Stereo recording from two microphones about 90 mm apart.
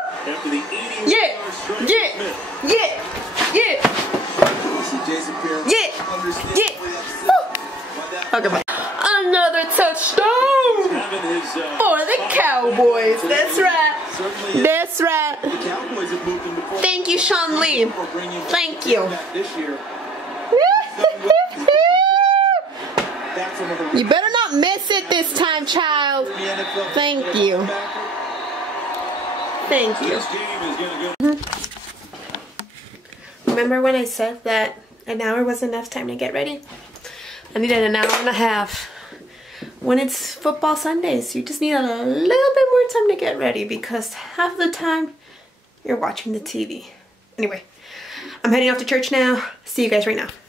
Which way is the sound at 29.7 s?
15° right (ahead or behind).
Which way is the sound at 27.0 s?
60° right (ahead or behind).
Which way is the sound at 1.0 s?
10° right (ahead or behind).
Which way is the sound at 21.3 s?
55° right (ahead or behind).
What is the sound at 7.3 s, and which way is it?
Speech, 5° left (ahead or behind).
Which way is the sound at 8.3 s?
5° right (ahead or behind).